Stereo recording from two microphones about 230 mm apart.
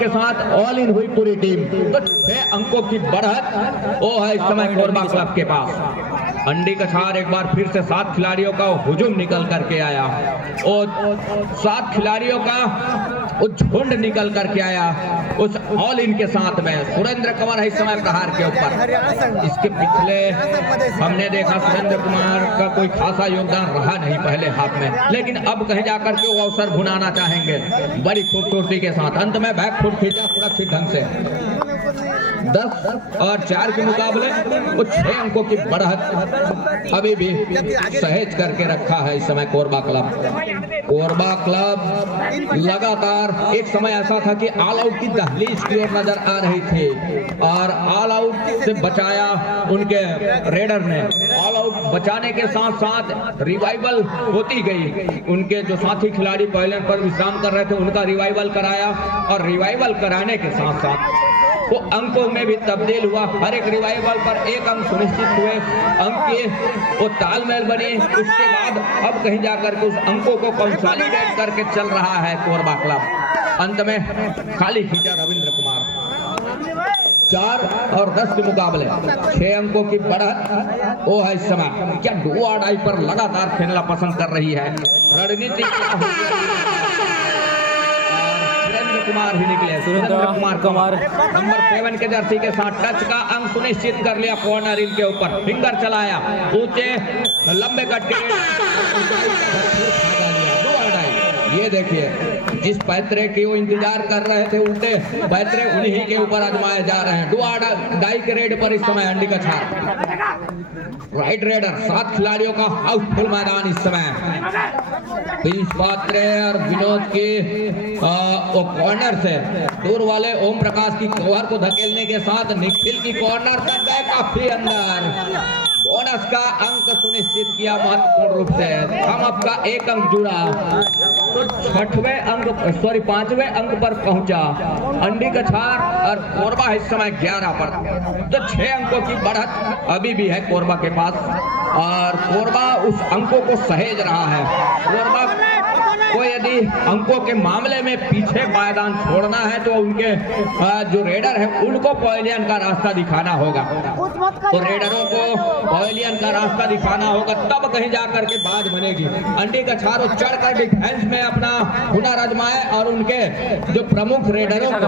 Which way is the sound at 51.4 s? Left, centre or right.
Left.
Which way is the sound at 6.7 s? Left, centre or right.
Left.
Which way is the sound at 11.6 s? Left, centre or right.
Left.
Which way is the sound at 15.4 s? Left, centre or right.
Left.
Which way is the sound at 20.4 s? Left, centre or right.
Right.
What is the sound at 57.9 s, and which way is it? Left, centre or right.
A man's voice, left.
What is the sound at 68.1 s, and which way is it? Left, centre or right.
A man's voice, right.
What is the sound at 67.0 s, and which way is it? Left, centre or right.
A man's voice, left.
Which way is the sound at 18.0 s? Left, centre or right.
Right.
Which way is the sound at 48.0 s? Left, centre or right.
Right.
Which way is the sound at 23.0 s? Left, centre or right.
Left.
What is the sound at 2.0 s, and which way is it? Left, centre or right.
A man's voice, left.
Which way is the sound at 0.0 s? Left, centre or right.
Left.